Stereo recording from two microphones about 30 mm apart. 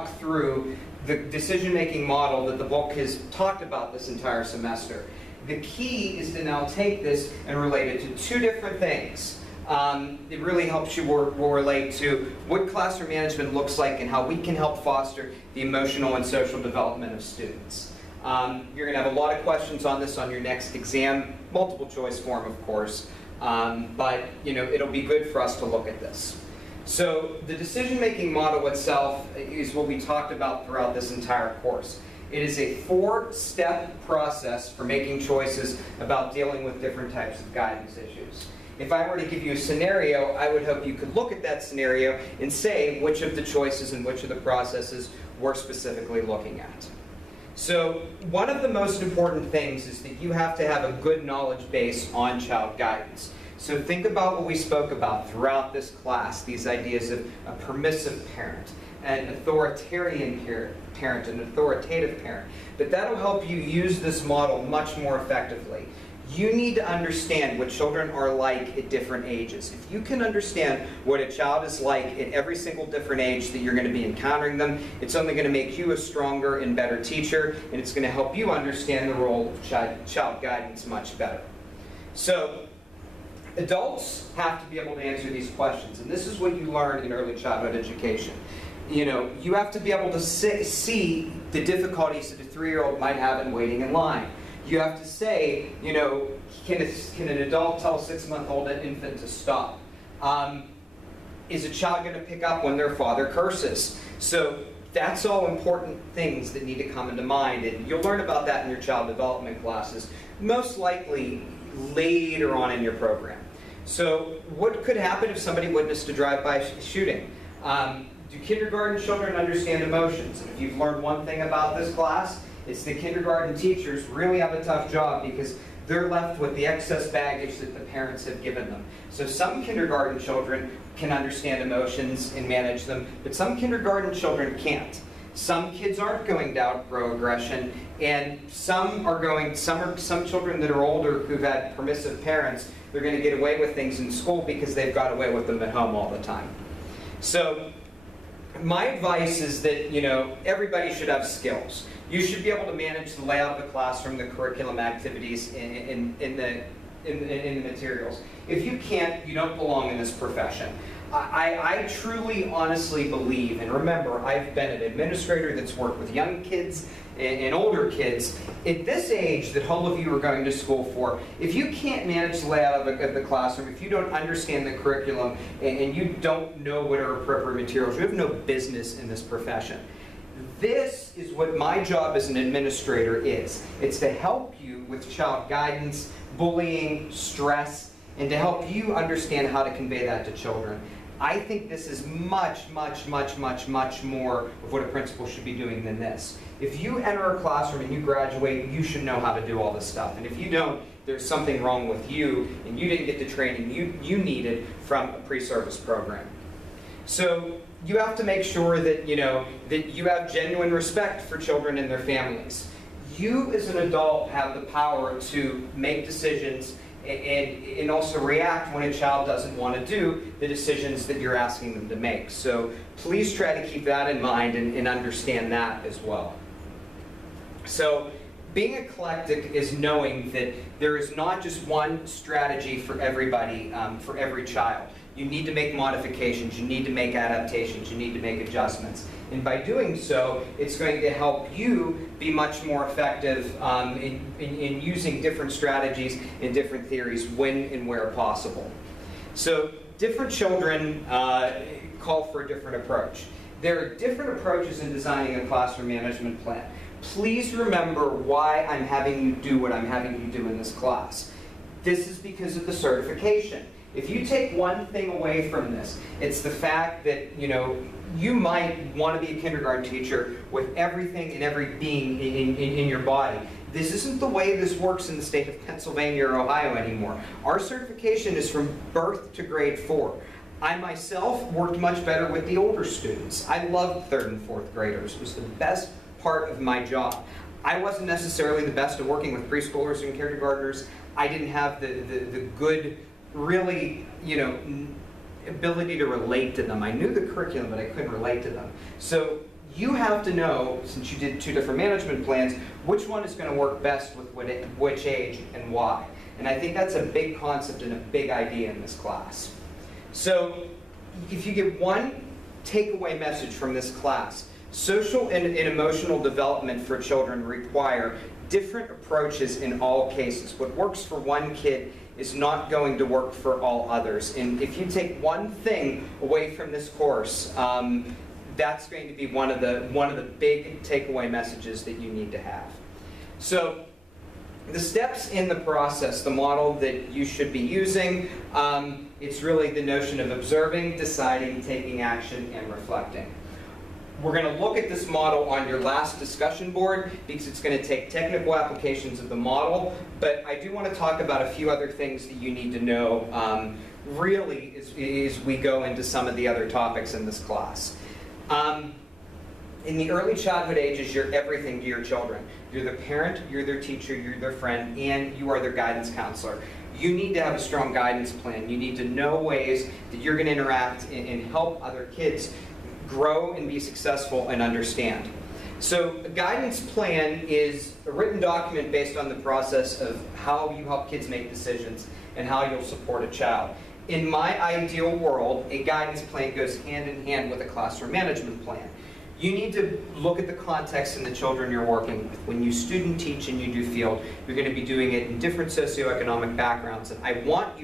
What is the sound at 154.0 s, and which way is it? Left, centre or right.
A man's voice, centre.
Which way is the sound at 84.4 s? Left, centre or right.
Left.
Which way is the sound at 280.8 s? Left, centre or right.
Centre.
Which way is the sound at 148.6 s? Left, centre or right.
Centre.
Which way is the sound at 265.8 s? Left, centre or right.
Centre.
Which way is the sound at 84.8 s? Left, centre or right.
Centre.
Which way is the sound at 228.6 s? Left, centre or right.
Centre.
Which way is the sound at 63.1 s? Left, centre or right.
Centre.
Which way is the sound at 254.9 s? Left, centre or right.
Centre.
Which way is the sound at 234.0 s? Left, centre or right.
Centre.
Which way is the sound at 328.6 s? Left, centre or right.
Centre.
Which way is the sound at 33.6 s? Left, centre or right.
Centre.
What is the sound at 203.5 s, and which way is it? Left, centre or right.
A man's voice, centre.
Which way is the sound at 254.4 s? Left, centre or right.
Centre.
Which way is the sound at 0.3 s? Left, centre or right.
Left.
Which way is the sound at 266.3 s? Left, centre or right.
Centre.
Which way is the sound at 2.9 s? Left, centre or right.
Centre.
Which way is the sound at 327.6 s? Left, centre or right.
Centre.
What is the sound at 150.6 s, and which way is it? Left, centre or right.
A man's voice, centre.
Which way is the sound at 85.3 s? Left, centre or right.
Centre.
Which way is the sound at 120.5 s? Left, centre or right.
Centre.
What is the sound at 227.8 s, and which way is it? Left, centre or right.
A man's voice, centre.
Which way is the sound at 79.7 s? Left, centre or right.
Centre.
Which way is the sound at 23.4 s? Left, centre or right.
Centre.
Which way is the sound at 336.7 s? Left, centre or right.
Centre.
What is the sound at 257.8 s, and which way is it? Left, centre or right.
A man's voice, centre.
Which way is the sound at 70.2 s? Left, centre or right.
Centre.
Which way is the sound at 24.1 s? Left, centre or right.
Centre.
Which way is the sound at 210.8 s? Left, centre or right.
Centre.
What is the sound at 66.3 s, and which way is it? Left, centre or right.
Speech, centre.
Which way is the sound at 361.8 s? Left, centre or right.
Centre.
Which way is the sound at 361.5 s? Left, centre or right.
Centre.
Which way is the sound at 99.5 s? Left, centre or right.
Centre.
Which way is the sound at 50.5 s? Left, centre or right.
Centre.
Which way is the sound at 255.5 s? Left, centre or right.
Centre.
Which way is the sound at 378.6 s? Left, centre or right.
Centre.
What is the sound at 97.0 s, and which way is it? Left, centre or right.
Speech, centre.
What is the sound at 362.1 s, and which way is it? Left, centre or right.
Speech, centre.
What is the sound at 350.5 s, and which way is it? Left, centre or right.
A man's voice, centre.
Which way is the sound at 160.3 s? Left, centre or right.
Centre.